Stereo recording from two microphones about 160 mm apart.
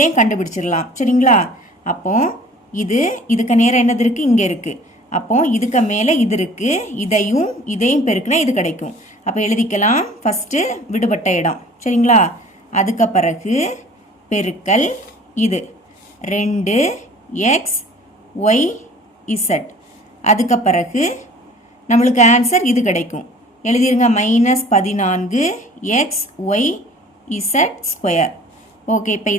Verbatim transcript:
கண்டுபிடிச்சிடலாம். சரிங்களா? அப்போ இது இதுக்கு நேரம் என்னது இருக்குது, இங்கே இருக்குது. அப்போ இதுக்கு மேலே இது இருக்குது, இதையும் இதையும் பெருக்குனா இது கிடைக்கும். அப்போ எழுதிக்கலாம் ஃபஸ்ட்டு விடுபட்ட இடம். சரிங்களா? அதுக்கு பிறகு பெருக்கல் இது ரெண்டு எக்ஸ் ஒய் இசட். அதுக்கு பிறகு நம்மளுக்கு ஆன்சர் இது கிடைக்கும். எழுதிருங்க மைனஸ் பதினான்கு X Y Z square. Okay, இப்போ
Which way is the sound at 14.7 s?
50° left (ahead or behind).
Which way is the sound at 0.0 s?
50° left (ahead or behind).